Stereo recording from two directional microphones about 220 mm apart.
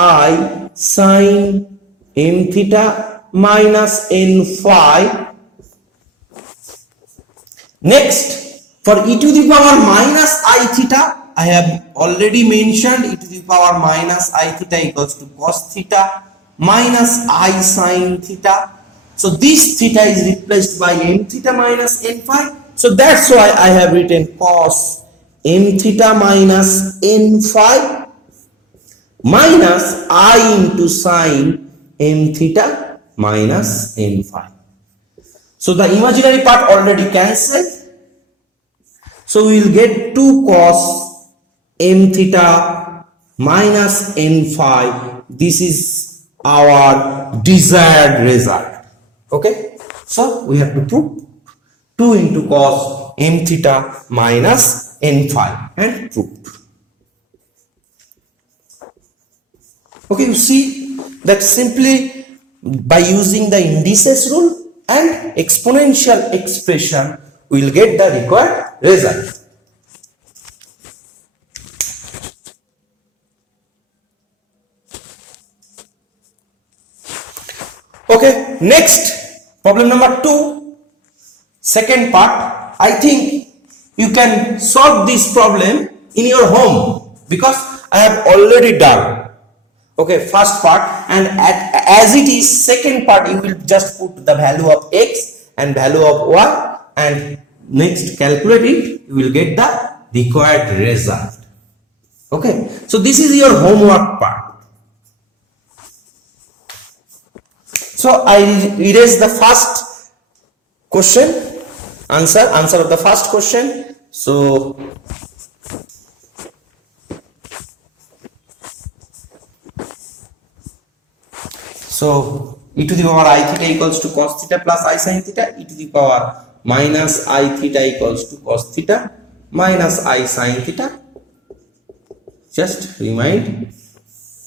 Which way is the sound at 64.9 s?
35° right (ahead or behind).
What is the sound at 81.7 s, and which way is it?
Speech, 25° right (ahead or behind).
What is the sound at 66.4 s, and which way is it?
Speech, 25° right (ahead or behind).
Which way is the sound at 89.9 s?
30° right (ahead or behind).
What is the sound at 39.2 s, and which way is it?
A man's voice, 30° right (ahead or behind).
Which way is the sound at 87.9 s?
35° right (ahead or behind).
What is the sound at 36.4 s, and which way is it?
Speech, 25° right (ahead or behind).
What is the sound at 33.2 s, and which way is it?
A man's voice, 30° right (ahead or behind).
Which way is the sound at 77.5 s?
45° right (ahead or behind).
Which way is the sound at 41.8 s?
30° right (ahead or behind).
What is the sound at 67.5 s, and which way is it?
A man's voice, 35° right (ahead or behind).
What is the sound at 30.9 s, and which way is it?
A man's voice, 30° right (ahead or behind).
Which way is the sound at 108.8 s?
35° right (ahead or behind).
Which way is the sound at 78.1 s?
35° right (ahead or behind).